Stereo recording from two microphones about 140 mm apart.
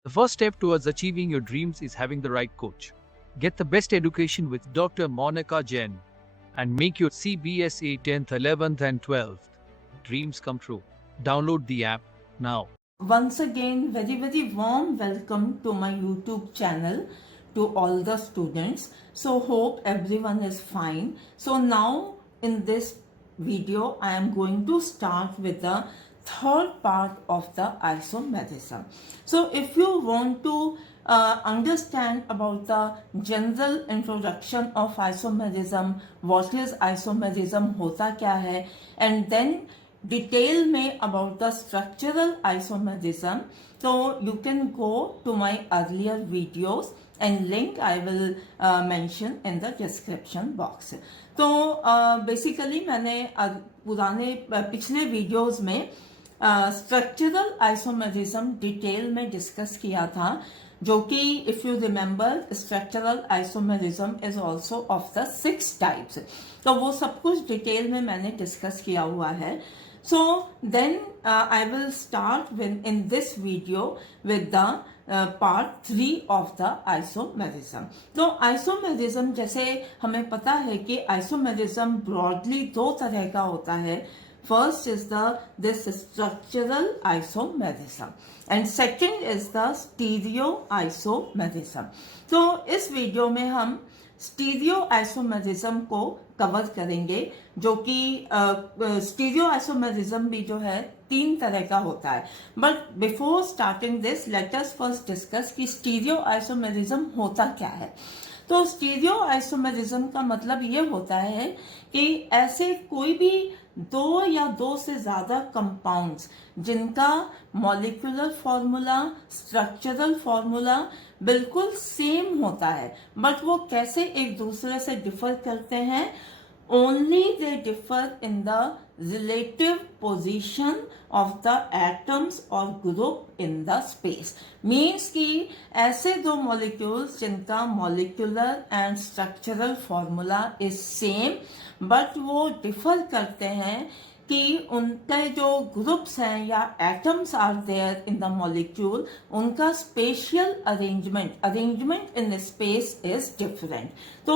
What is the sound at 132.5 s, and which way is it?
Speech, 40° left (ahead or behind).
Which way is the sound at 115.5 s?
25° left (ahead or behind).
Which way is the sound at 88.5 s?
20° left (ahead or behind).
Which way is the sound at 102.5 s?
30° left (ahead or behind).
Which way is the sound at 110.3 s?
30° left (ahead or behind).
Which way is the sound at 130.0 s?
40° left (ahead or behind).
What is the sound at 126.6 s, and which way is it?
Speech, 40° left (ahead or behind).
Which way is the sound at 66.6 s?
30° left (ahead or behind).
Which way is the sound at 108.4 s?
30° left (ahead or behind).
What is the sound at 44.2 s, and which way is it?
Speech, 30° left (ahead or behind).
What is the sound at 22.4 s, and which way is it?
A woman's voice, 30° left (ahead or behind).